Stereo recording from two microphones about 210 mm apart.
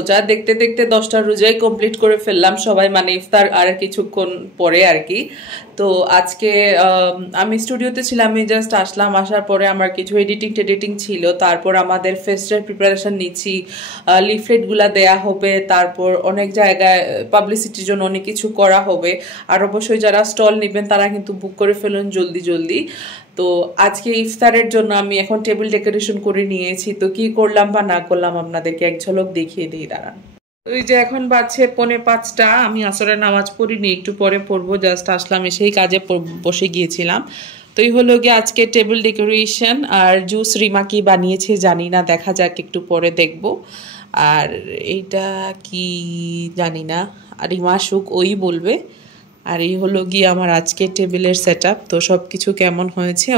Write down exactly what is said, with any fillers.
যা দেখতে দেখতে দশটা রোজাই কমপ্লিট করে ফেললাম সবাই, মানে ইফতার আর কিছুক্ষণ পরে আর কি। তো আজকে আমি স্টুডিওতে ছিলাম, আমি জাস্ট আসলাম, আসার পরে আমার কিছু এডিটিং টেডিটিং ছিল, তারপর আমাদের ফেস্টের প্রিপারেশন নিচ্ছি, লিফলেটগুলো দেয়া হবে, তারপর অনেক জায়গায় পাবলিসিটির জন্য অনেক কিছু করা হবে। আর অবশ্যই যারা স্টল নেবেন তারা কিন্তু বুক করে ফেলুন জলদি জলদি। তো আজকে ইফতারের জন্য আমি এখন টেবিল ডেকোরেশন করে নিয়েছি, তো কি করলাম বা না করলাম আপনাদেরকে এক ঝলক দেখিয়ে দিই, দাঁড়ান। ওই যে এখন বাজছে পৌনে পাঁচটা, আমি আসরের নামাজ পড়িনি, একটু পরে পড়বো, জাস্ট আসলাম, এসেই কাজে বসে গিয়েছিলাম। তো এই হলো গিয়ে আজকে টেবিল ডেকোরেশন। আর জুস রিমা কি বানিয়েছে জানি না, দেখা যাক, একটু পরে দেখবো। আর এইটা কি জানি না, রিমা সুখ ওই বলবে। আর এই হলো গিয়ে আমার আজকে টেবিলের সেট আপ। তো সব কিছু কেমন হয়েছে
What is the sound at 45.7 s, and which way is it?
Mantra, 5° left (ahead or behind).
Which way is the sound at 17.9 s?
30° right (ahead or behind).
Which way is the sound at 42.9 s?
25° right (ahead or behind).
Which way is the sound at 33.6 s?
45° right (ahead or behind).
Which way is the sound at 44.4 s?
25° right (ahead or behind).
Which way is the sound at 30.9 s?
30° right (ahead or behind).